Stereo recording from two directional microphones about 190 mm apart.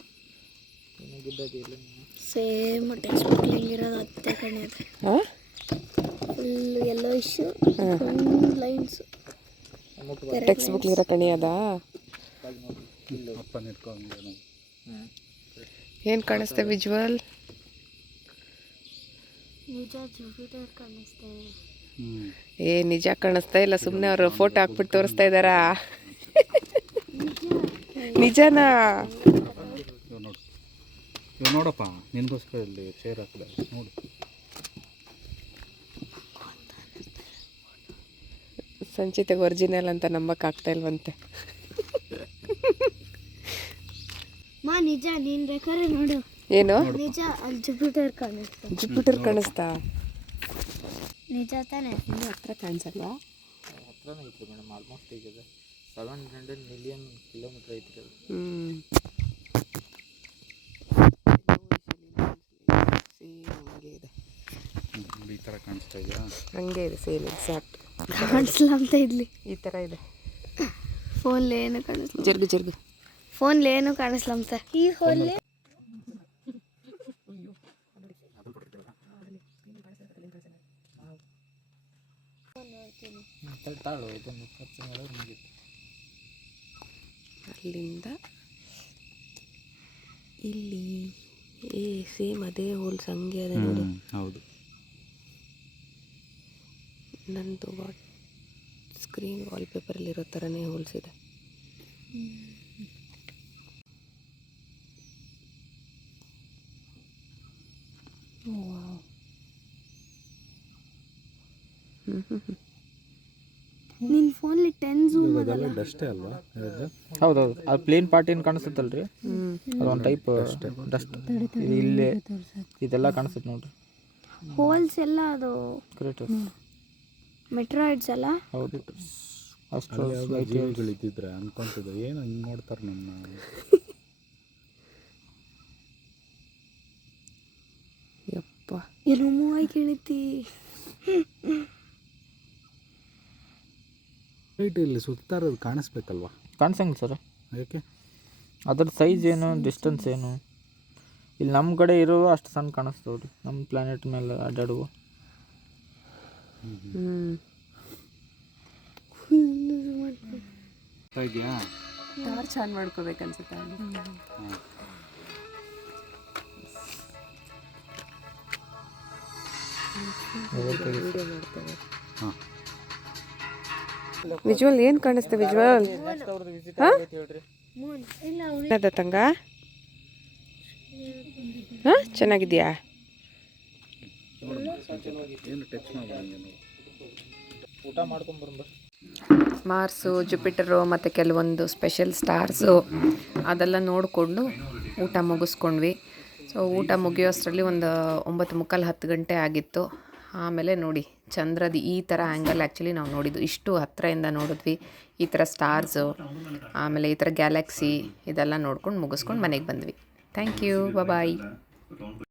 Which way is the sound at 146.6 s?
45° right (ahead or behind).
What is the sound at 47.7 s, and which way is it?
Speech, 15° right (ahead or behind).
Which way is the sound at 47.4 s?
40° right (ahead or behind).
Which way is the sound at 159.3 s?
40° right (ahead or behind).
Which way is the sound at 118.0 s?
50° right (ahead or behind).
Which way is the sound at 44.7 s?
40° right (ahead or behind).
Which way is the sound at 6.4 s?
35° right (ahead or behind).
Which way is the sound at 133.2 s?
20° right (ahead or behind).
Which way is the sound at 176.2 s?
20° right (ahead or behind).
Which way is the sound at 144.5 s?
25° right (ahead or behind).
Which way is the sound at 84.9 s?
25° left (ahead or behind).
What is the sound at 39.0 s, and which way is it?
Speech, 35° right (ahead or behind).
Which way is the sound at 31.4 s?
55° right (ahead or behind).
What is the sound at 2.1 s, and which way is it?
Speech, 70° right (ahead or behind).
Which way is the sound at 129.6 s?
40° right (ahead or behind).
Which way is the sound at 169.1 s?
60° left (ahead or behind).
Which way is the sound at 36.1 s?
25° right (ahead or behind).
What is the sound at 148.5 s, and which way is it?
Speech, 45° right (ahead or behind).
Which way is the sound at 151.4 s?
45° right (ahead or behind).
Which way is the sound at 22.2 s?
15° right (ahead or behind).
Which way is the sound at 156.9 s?
25° right (ahead or behind).